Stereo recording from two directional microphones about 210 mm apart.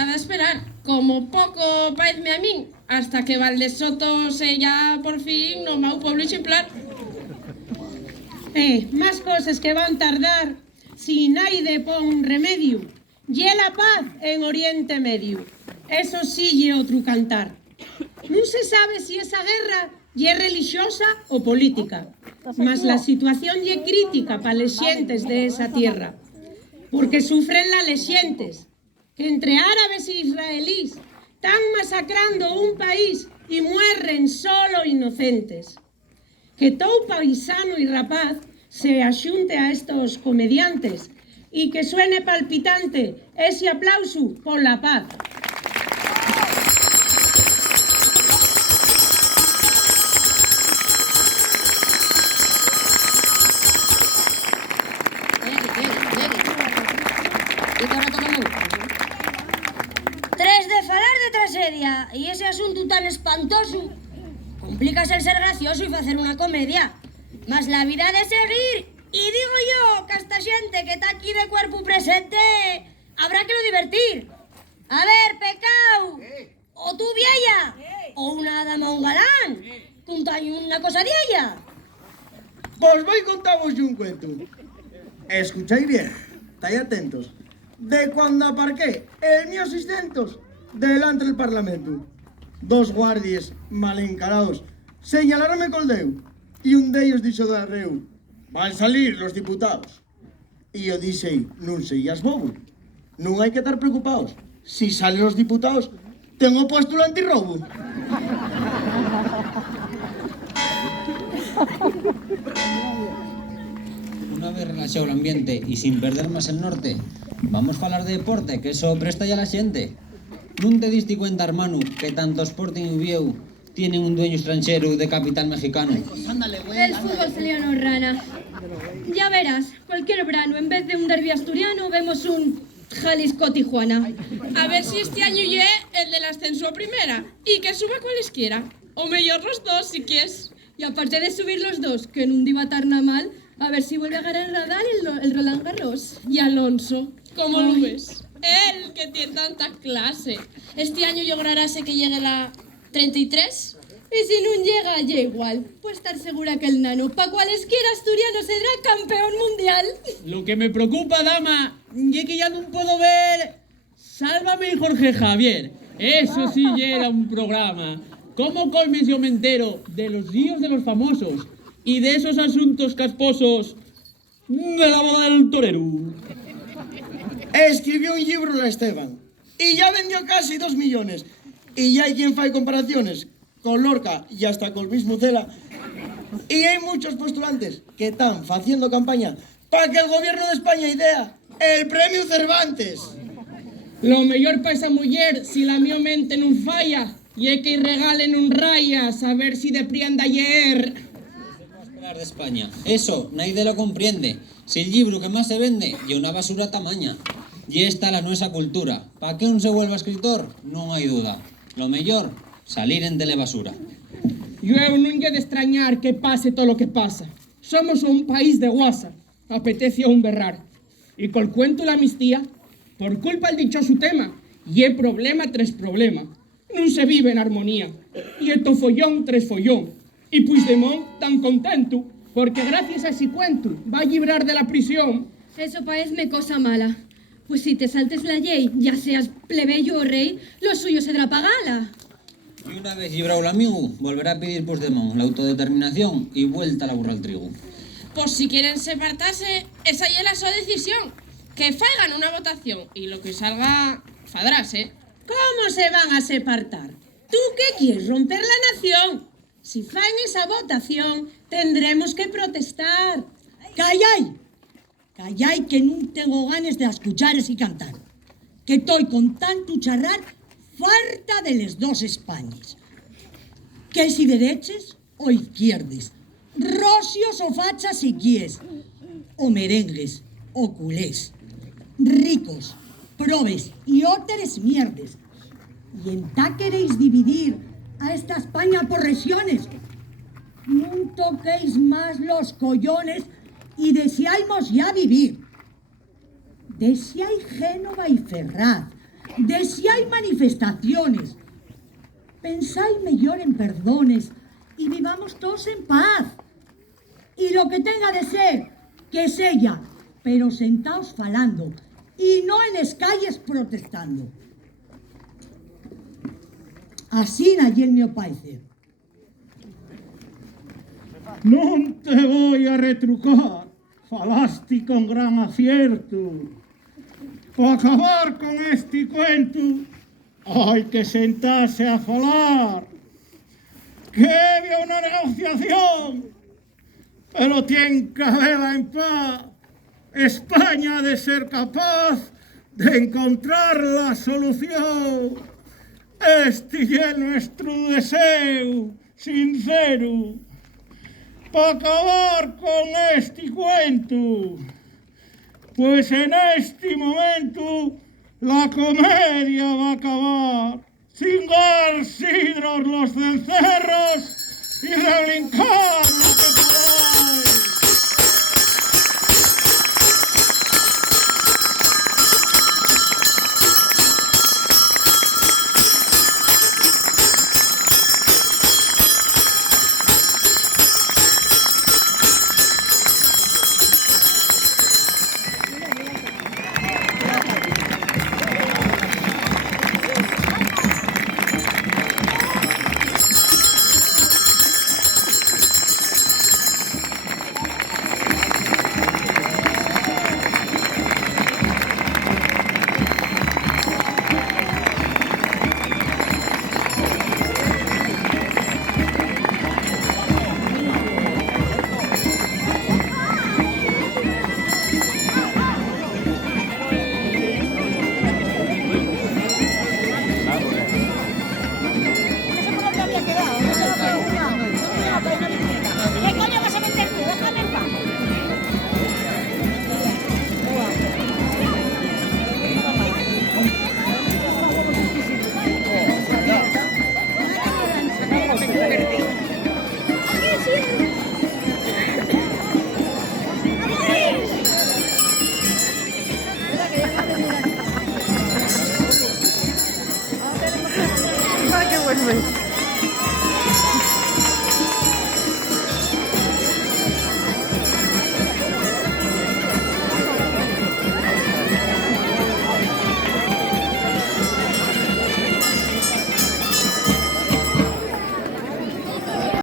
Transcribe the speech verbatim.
de esperar, como poco paezme a min, hasta que Valdesoto sella por fin no meu pueblo exemplar. Eh, más cosas que van tardar si naide pon remedio. Ye la paz en Oriente Medio. Eso sí lle outro cantar. Non se sabe si esa guerra lle religiosa ou política, mas la situación lle crítica pa les xentes de esa tierra, porque sufren la les xentes, que entre árabes e israelís están masacrando un país e muerren solo inocentes. Que todo paisano y rapaz se axunte a estos comediantes y que suene palpitante ese aplauso por la paz. Tres de falar de tragedia y ese asunto tan espantoso. Complicas el ser gracioso y hacer una comedia. Mas la vida de seguir, y digo yo que esta gente que está aquí de cuerpo presente habrá que lo divertir. A ver, pecao, o tú vieja, o una dama o un galán, contaño una cosa de ella. Pues voy contamos un cuento. Escucháis bien, estáis atentos. De cuando aparqué el mío seiscientos delante del Parlamento. Dos guardias mal encarados señalaronme col deu y un de ellos dixo da reu: van salir los diputados. Y yo dixei: non seias bobo, non hai que estar preocupados. Si salen los diputados, tengo puesto el antirrobo. Una vez relaxado el ambiente y sin perder más el norte, vamos a hablar de deporte, que eso presta ya la xente. ¿Non te diste cuenta, hermano, que tanto Sporting y Ubieu tienen un dueño extranjero de capital mexicano? El fútbol salió no rana. Ya verás, cualquier verano, en vez de un derbi asturiano, vemos un Jalisco-Tijuana. A ver si este año lle el del ascenso a primera y que suba cualesquiera. O mejor los dos, si quieres. Y aparte de subir los dos, que no iba tan mal, a ver si vuelve a ganar el Nadal el, el Roland Garros. Y Alonso, ¿cómo lo ves? Él, que tiene tanta clase. Este año lograrase que llegue la treinta y tres. Y si no llega, ya igual. Puedo estar segura que el nano, pa' cualesquiera asturiano, será campeón mundial. Lo que me preocupa, dama, es que ya no puedo ver Sálvame y Jorge Javier. Eso sí ya era un programa. ¿Cómo colmes yo me entero de los ríos de los famosos y de esos asuntos casposos de la boda del torero? Escribió un libro la Esteban y ya vendió casi dos millones. Y ya hay quien fae comparaciones con Lorca y hasta con Luis Mucela. Y hay muchos postulantes que están haciendo campaña para que el gobierno de España idea el premio Cervantes. Lo mejor para esa mujer, si la mi mente no falla, y es que regalen un rayas a ver si de prianda ayer. De España. Eso nadie lo comprende. Si el libro que más se vende y una basura tamaña. Y esta la nuestra cultura. ¿Para que un se vuelva escritor? No hay duda. Lo mejor, salir en telebasura. Yo no he de extrañar que pase todo lo que pasa. Somos un país de guasa. Apetece un berrar. Y col cuento la amnistía, por culpa del dichoso tema, y el problema tres problema. No se vive en armonía. Y esto follón tres follón. Y Puigdemont tan contento, porque gracias a ese cuento va a librar de la prisión. Eso parece cosa mala. Pues si te saltes la ley, ya seas plebeyo o rey, lo suyo será pagala. Y una vez librado l'amigo, volverá a pedir Puigdemont la autodeterminación y vuelta a la burra al trigo. Pues si quieren separarse, esa ya es la su decisión. Que fagan una votación y lo que salga, fadrase. ¿Cómo se van a separar? ¿Tú qué quieres? ¿Romper la nación? Si faen esa votación, tendremos que protestar. ¡Callai! ¡Callai que no tengo ganas de escucharos y cantar! Que estoy con tanto charrar farta de les dos Españas. Que si dereches o izquierdes, rosios o fachas si quies, o merengues o culés, ricos, probes y otras mierdes. Y en ta queréis dividir a esta España por regiones. No toquéis más los collones y deseáis ya vivir. Deseáis Génova y Ferraz, deseáis manifestaciones. Pensáis mejor en perdones y vivamos todos en paz. Y lo que tenga de ser, que sea, pero sentaos falando y no en las calles protestando. Así allí el mío parecer. Non te voy a retrucar, falaste con gran acierto. Para acabar con este cuento, hay que sentarse a falar. Que había una negociación, pero tiene que haberla en paz. España ha de ser capaz de encontrar la solución. Este es nuestro deseo sincero para acabar con este cuento, pues en este momento la comedia va a acabar. Cingar sidros los cencerros y relincar lo que podáis.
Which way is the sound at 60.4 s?
45° left (ahead or behind).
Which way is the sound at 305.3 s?
60° left (ahead or behind).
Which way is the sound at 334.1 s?
40° left (ahead or behind).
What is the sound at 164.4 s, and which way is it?
A man's voice, 55° left (ahead or behind).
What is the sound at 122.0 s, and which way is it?
A woman's voice, 55° left (ahead or behind).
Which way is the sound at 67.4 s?
50° left (ahead or behind).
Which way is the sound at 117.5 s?
55° left (ahead or behind).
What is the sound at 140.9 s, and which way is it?
A woman's voice, 50° left (ahead or behind).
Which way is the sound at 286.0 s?
50° left (ahead or behind).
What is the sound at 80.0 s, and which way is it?
A woman's voice, 50° left (ahead or behind).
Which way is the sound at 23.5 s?
50° left (ahead or behind).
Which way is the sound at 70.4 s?
50° left (ahead or behind).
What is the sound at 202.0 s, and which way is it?
A man's voice, 50° left (ahead or behind).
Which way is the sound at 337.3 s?
40° left (ahead or behind).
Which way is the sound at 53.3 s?
35° left (ahead or behind).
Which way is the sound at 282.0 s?
50° left (ahead or behind).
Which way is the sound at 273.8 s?
50° left (ahead or behind).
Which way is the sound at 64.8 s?
50° left (ahead or behind).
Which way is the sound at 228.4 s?
50° left (ahead or behind).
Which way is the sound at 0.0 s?
55° left (ahead or behind).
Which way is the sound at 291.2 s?
50° left (ahead or behind).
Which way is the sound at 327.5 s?
60° left (ahead or behind).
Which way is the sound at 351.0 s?
40° left (ahead or behind).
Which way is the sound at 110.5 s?
25° left (ahead or behind).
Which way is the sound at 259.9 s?
50° left (ahead or behind).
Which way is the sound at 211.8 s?
45° left (ahead or behind).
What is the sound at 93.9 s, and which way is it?
A man's voice, 65° left (ahead or behind).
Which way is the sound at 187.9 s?
50° left (ahead or behind).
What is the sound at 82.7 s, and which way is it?
A woman's voice, 55° left (ahead or behind).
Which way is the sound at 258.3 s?
50° left (ahead or behind).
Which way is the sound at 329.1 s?
50° left (ahead or behind).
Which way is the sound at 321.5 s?
50° left (ahead or behind).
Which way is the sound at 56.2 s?
60° left (ahead or behind).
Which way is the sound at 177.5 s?
55° left (ahead or behind).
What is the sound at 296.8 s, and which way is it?
A man's voice, 50° left (ahead or behind).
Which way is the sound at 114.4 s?
55° left (ahead or behind).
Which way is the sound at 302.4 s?
50° left (ahead or behind).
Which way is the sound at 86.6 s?
70° left (ahead or behind).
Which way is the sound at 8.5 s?
50° left (ahead or behind).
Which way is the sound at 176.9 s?
30° right (ahead or behind).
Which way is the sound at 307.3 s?
60° left (ahead or behind).